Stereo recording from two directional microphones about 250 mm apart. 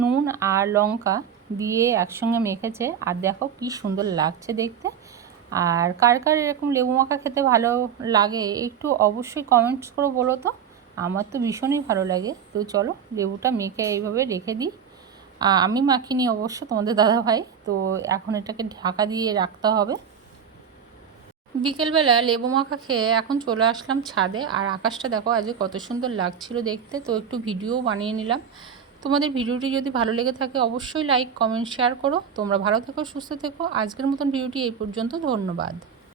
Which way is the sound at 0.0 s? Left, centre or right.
Centre.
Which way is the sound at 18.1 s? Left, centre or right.
Centre.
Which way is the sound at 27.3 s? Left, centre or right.
Centre.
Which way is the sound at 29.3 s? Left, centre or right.
Right.